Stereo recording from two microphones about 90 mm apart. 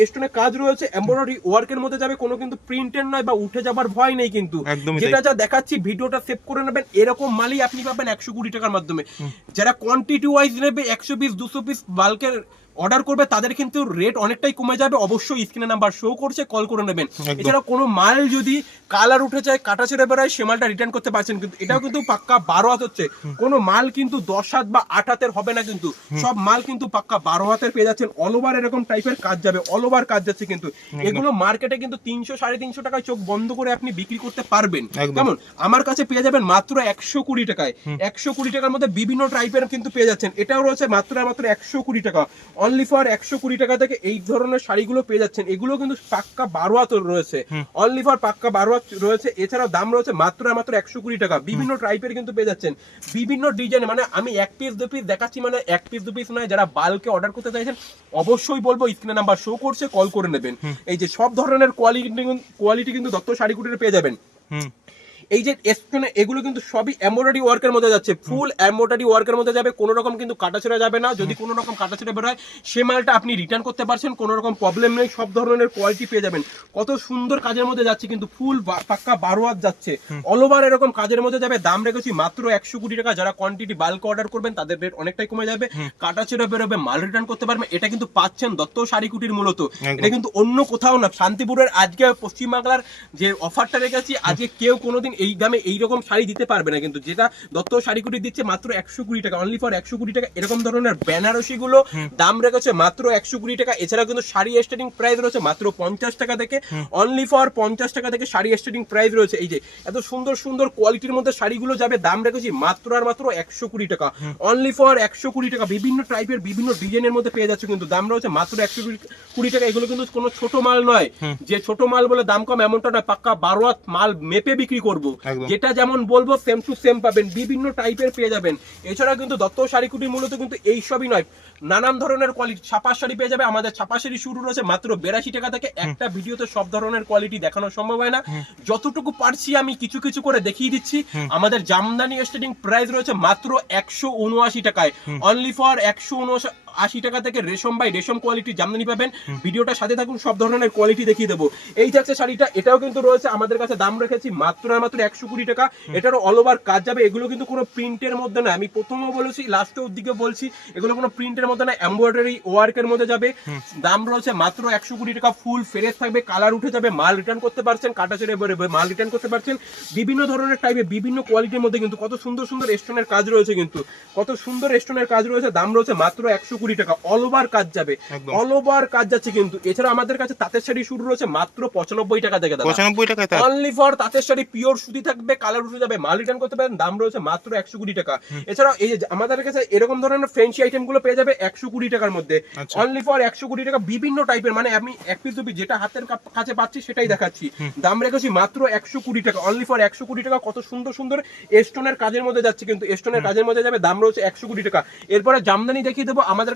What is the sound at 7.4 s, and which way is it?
Speech, 10° right (ahead or behind).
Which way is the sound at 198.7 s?
35° right (ahead or behind).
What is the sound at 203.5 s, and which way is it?
Speech, 60° right (ahead or behind).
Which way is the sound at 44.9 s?
50° right (ahead or behind).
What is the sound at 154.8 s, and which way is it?
Speech, 20° right (ahead or behind).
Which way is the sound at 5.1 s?
20° right (ahead or behind).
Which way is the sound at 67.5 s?
65° right (ahead or behind).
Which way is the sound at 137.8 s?
75° right (ahead or behind).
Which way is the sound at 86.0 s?
40° right (ahead or behind).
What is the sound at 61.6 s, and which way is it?
Speech, 70° right (ahead or behind).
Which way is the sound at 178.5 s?
70° right (ahead or behind).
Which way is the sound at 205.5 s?
20° right (ahead or behind).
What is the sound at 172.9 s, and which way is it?
Speech, 50° right (ahead or behind).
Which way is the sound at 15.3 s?
90° right.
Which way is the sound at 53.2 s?
40° right (ahead or behind).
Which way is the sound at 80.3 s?
70° right (ahead or behind).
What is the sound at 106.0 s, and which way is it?
Speech, 25° right (ahead or behind).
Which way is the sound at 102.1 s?
65° right (ahead or behind).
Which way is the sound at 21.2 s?
20° right (ahead or behind).